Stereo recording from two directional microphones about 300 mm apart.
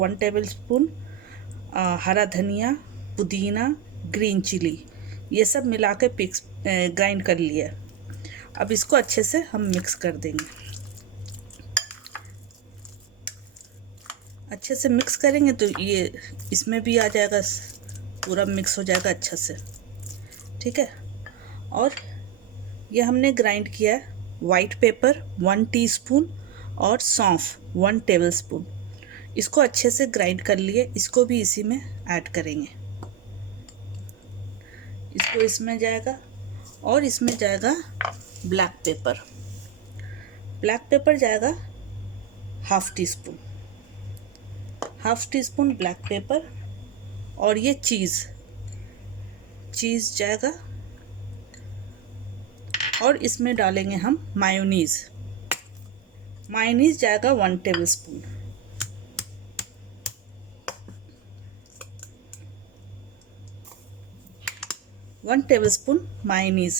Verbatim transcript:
One table spoon हरा धनिया, पुदीना, ग्रीन चिली, ये सब मिला के पिक्स ग्राइंड कर लिया। अब इसको अच्छे से हम मिक्स कर देंगे। अच्छे से मिक्स करेंगे तो ये इसमें भी आ जाएगा, पूरा मिक्स हो जाएगा अच्छा से, ठीक है। और ये हमने ग्राइंड किया है वाइट पेपर वन टीस्पून और सौंफ वन टेबलस्पून, इसको अच्छे से ग्राइंड कर लिए। इसको भी इसी में ऐड करेंगे। इसको इसमें जाएगा और इसमें जाएगा ब्लैक पेपर। ब्लैक पेपर जाएगा half tea spoon, half tea spoon black pepper. और ये चीज़ चीज़ जाएगा और इसमें डालेंगे हम मायोनीज़। मायोनीज़ जाएगा one tablespoon. One tablespoon mayonnaise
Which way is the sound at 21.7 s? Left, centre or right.
Right.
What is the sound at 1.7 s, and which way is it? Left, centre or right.
Speech, right.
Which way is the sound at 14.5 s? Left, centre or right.
Right.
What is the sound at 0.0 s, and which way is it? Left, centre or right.
Speech, right.